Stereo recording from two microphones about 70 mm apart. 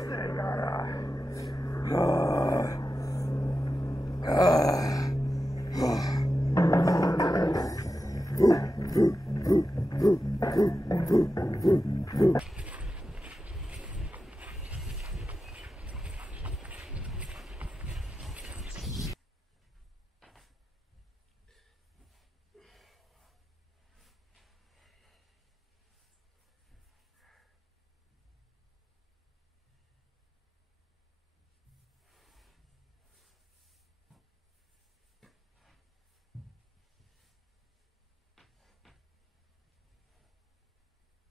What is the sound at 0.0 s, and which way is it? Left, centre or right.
Vehicle, left.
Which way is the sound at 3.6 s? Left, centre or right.
Left.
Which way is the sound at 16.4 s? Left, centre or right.
Centre.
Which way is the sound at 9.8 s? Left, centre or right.
Left.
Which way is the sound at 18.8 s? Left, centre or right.
Centre.